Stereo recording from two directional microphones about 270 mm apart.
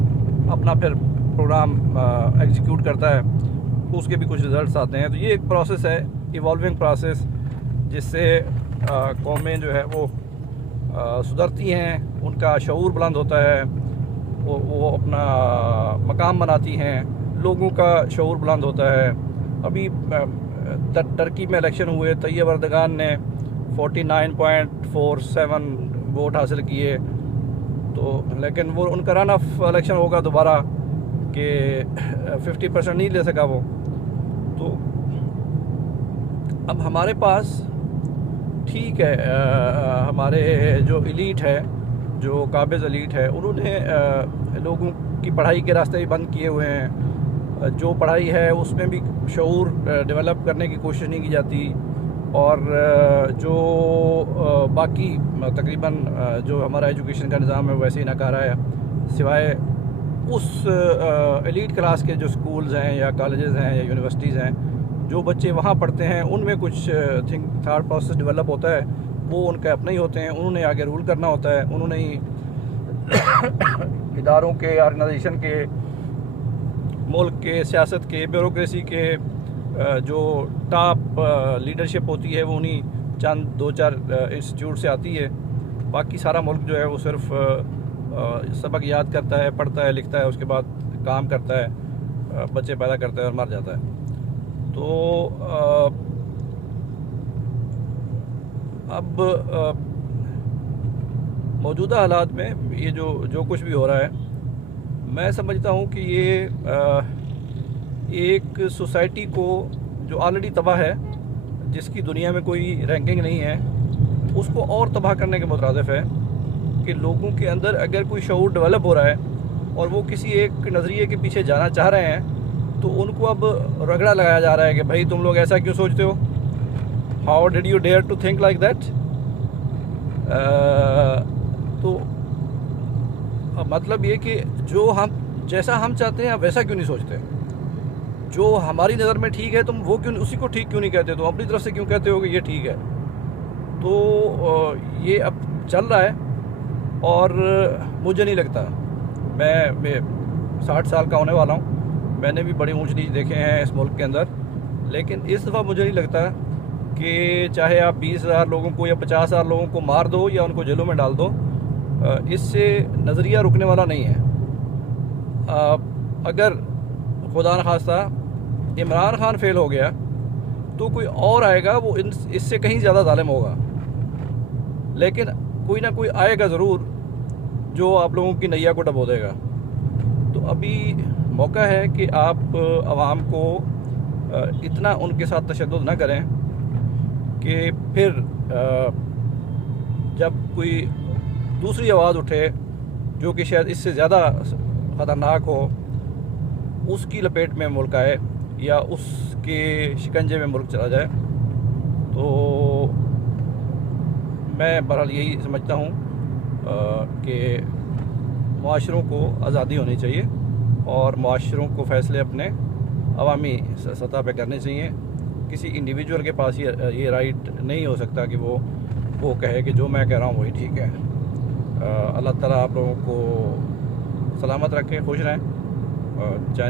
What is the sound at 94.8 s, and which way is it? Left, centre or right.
Speech, centre.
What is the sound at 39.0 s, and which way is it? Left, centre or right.
Mantra, centre.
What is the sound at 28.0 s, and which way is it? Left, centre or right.
Speech, centre.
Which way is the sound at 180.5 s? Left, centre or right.
Right.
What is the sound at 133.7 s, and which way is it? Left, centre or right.
Speech, centre.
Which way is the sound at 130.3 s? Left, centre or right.
Centre.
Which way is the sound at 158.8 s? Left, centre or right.
Right.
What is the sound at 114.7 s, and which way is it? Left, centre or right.
Speech, centre.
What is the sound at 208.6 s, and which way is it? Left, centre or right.
Speech, right.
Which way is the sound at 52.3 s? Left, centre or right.
Centre.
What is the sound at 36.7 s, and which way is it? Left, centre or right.
Speech, centre.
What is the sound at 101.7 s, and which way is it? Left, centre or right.
Speech, centre.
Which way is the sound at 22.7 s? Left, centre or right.
Centre.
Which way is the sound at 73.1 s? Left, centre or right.
Centre.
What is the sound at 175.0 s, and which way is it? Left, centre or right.
Speech, centre.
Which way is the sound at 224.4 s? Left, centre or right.
Right.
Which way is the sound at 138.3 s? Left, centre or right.
Right.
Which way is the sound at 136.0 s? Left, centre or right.
Centre.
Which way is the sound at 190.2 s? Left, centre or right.
Right.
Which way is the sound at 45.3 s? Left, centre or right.
Centre.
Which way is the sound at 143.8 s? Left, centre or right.
Right.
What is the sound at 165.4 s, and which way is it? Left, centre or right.
Speech, right.